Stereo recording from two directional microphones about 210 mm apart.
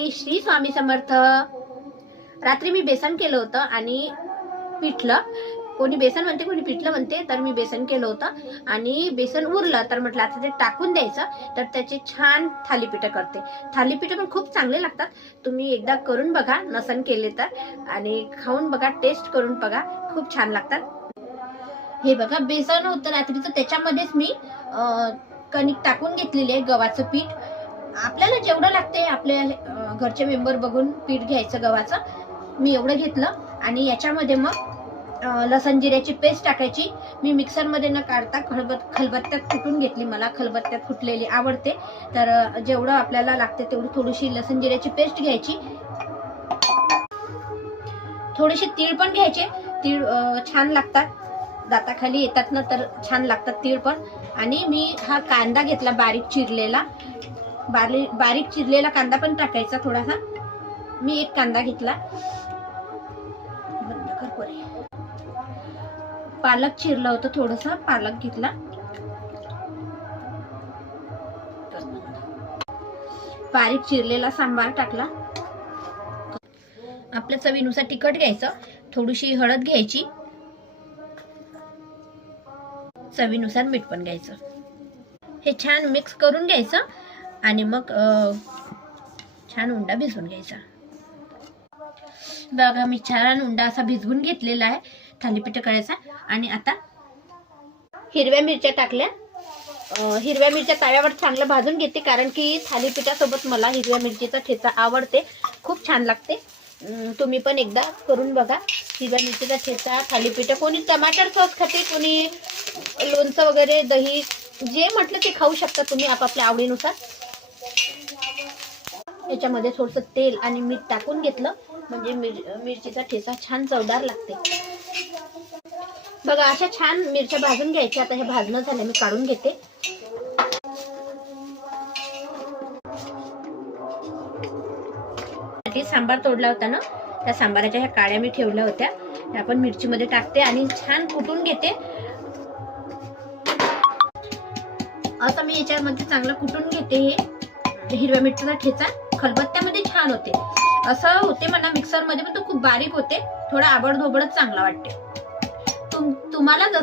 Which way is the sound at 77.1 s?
50° right (ahead or behind).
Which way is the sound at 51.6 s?
20° right (ahead or behind).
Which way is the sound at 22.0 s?
20° right (ahead or behind).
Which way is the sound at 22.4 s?
20° right (ahead or behind).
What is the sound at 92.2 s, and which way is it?
A woman's voice, 55° right (ahead or behind).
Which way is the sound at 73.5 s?
20° right (ahead or behind).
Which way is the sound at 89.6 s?
55° right (ahead or behind).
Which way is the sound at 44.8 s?
20° right (ahead or behind).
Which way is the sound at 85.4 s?
55° right (ahead or behind).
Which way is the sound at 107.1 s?
30° right (ahead or behind).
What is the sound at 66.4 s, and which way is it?
A woman's voice, 20° right (ahead or behind).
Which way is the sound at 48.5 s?
20° right (ahead or behind).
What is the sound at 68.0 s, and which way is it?
A woman's voice, 20° right (ahead or behind).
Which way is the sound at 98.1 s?
35° right (ahead or behind).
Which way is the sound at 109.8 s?
25° right (ahead or behind).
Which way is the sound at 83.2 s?
55° right (ahead or behind).